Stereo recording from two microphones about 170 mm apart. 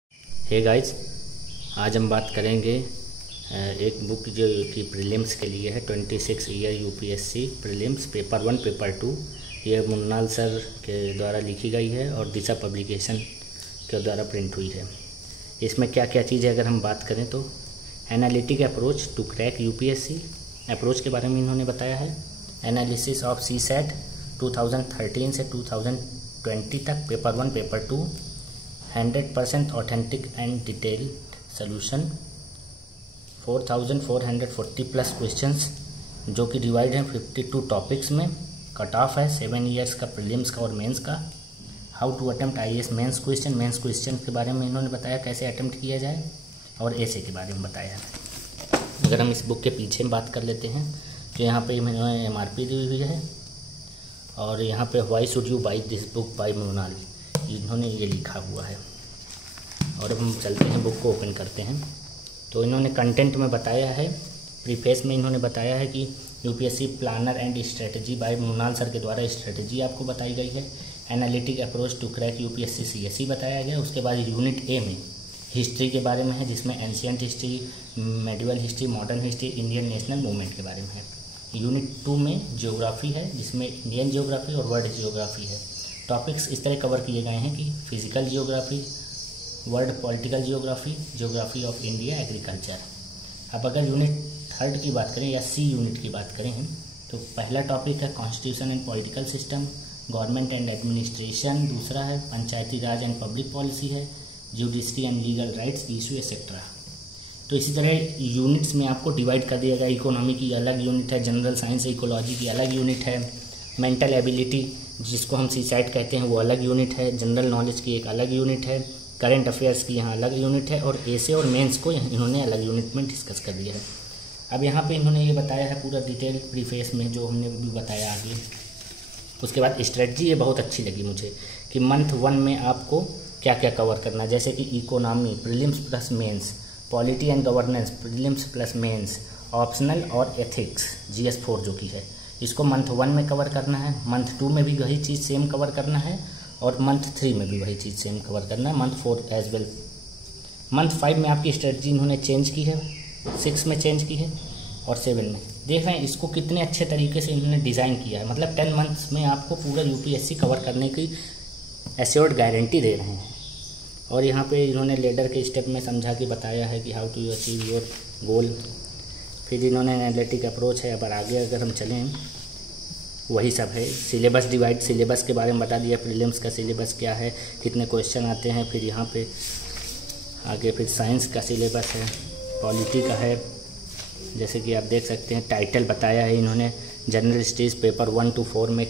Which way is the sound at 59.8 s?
25° right (ahead or behind).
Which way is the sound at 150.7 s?
35° right (ahead or behind).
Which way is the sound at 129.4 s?
40° right (ahead or behind).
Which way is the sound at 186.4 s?
60° right (ahead or behind).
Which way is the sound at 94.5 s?
35° right (ahead or behind).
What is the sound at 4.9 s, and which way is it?
Speech, 45° right (ahead or behind).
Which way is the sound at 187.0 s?
45° right (ahead or behind).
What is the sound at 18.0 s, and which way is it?
Speech, 50° right (ahead or behind).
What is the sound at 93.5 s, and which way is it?
Speech, 40° right (ahead or behind).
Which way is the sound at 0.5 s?
45° right (ahead or behind).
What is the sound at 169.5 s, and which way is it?
Speech, 25° right (ahead or behind).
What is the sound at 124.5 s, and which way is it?
Speech, 40° right (ahead or behind).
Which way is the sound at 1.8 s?
45° right (ahead or behind).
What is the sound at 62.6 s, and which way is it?
Speech, 45° right (ahead or behind).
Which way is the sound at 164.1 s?
35° right (ahead or behind).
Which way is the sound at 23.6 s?
20° right (ahead or behind).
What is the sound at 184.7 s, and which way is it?
Speech, 40° right (ahead or behind).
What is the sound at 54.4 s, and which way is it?
Speech, 35° right (ahead or behind).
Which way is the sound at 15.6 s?
45° right (ahead or behind).